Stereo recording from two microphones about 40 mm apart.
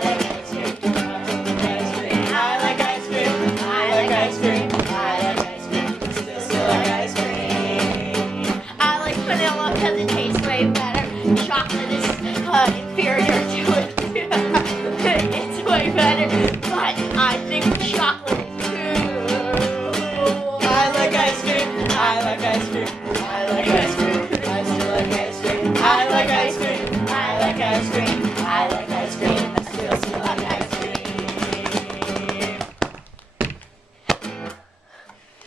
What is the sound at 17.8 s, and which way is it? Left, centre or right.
Music, left.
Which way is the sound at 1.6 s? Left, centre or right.
Centre.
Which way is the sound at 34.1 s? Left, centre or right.
Centre.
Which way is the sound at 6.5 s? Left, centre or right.
Centre.